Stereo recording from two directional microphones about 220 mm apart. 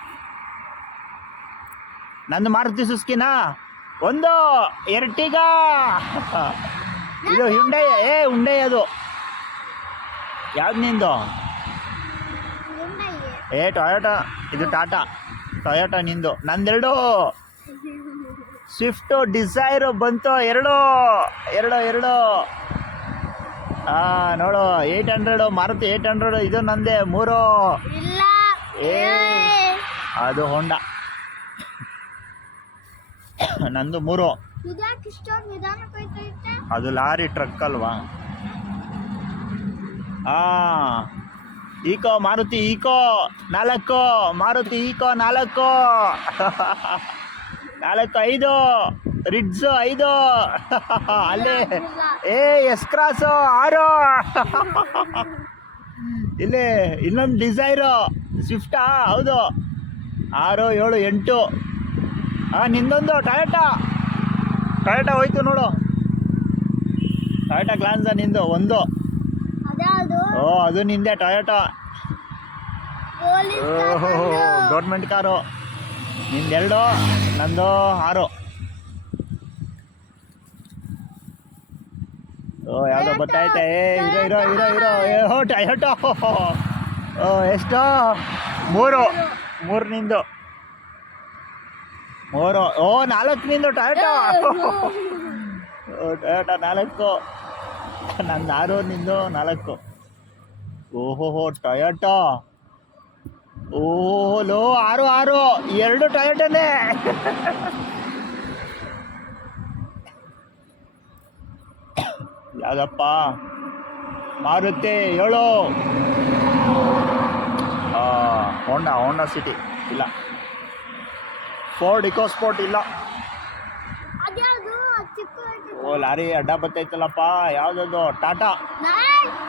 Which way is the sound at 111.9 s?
30° left (ahead or behind).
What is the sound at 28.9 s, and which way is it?
Speech, 45° left (ahead or behind).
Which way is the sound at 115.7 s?
40° right (ahead or behind).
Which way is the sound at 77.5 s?
25° left (ahead or behind).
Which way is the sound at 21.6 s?
15° left (ahead or behind).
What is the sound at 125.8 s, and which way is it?
Speech, 25° left (ahead or behind).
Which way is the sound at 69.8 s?
45° left (ahead or behind).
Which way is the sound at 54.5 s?
25° left (ahead or behind).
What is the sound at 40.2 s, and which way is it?
Speech, 25° left (ahead or behind).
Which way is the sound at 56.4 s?
30° left (ahead or behind).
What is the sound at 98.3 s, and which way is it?
Speech, 25° left (ahead or behind).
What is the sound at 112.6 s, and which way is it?
Speech, 25° left (ahead or behind).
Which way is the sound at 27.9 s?
50° left (ahead or behind).